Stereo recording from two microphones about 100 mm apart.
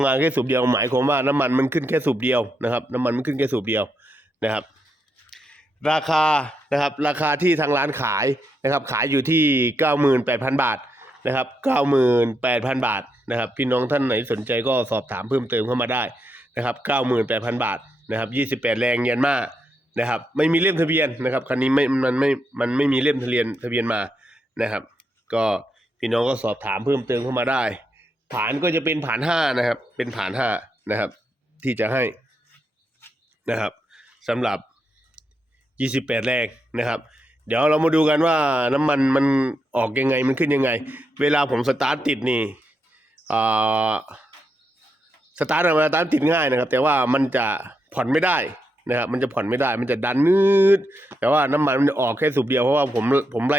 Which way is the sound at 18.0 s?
15° right (ahead or behind).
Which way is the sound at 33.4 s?
5° right (ahead or behind).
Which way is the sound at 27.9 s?
20° right (ahead or behind).